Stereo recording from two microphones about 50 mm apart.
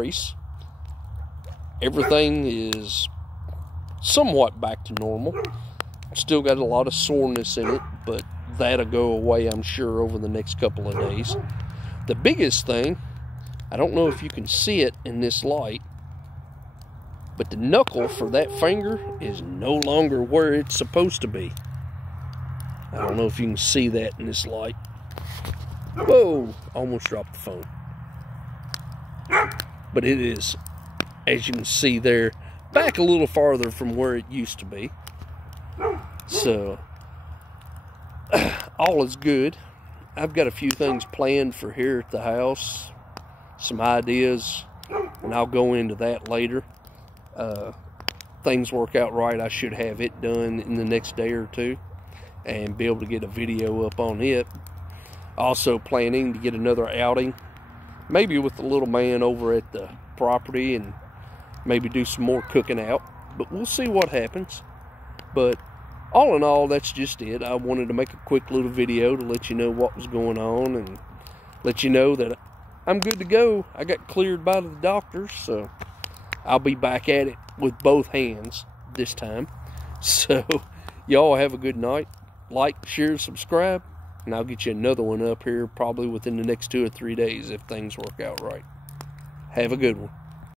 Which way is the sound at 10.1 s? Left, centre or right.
Right.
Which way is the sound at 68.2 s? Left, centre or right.
Right.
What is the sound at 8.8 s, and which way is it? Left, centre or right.
Speech, centre.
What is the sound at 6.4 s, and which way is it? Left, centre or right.
Speech, centre.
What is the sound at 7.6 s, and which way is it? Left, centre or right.
Speech, centre.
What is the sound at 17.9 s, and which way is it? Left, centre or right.
Speech, right.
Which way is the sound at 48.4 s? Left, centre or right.
Right.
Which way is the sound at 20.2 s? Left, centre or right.
Right.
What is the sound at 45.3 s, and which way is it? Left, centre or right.
Speech, right.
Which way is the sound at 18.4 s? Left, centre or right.
Centre.